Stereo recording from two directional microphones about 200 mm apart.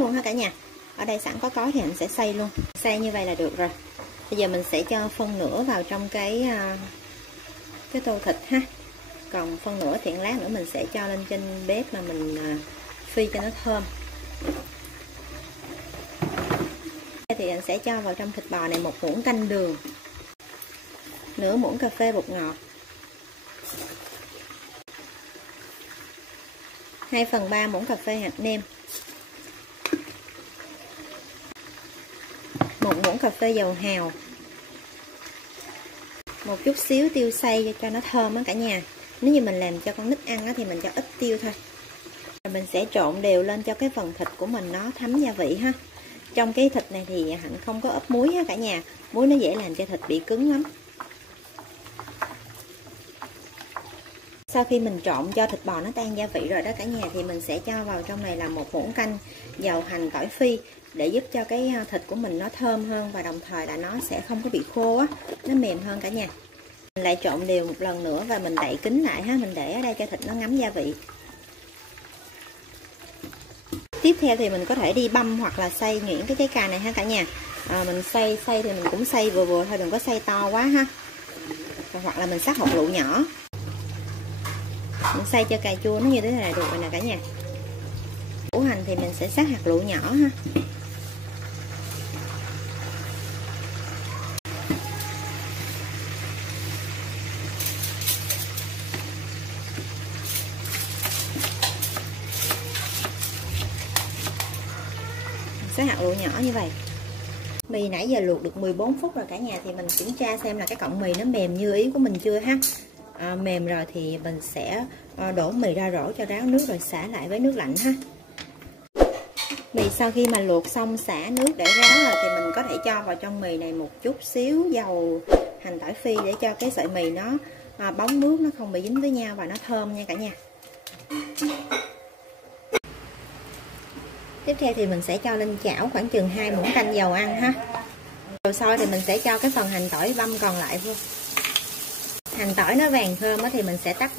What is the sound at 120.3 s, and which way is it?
Speech, 35° left (ahead or behind).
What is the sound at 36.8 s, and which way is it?
Speech, 45° left (ahead or behind).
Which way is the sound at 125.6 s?
45° left (ahead or behind).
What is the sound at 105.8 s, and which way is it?
Speech, 40° left (ahead or behind).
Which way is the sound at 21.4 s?
40° left (ahead or behind).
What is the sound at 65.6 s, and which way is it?
A woman's voice, 45° left (ahead or behind).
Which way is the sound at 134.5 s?
40° left (ahead or behind).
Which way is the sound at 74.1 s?
30° left (ahead or behind).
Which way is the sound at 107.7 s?
40° left (ahead or behind).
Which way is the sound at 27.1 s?
40° left (ahead or behind).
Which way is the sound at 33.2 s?
40° left (ahead or behind).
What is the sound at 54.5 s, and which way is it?
Speech, 30° left (ahead or behind).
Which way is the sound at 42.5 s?
35° left (ahead or behind).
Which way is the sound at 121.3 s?
Centre (ahead or behind).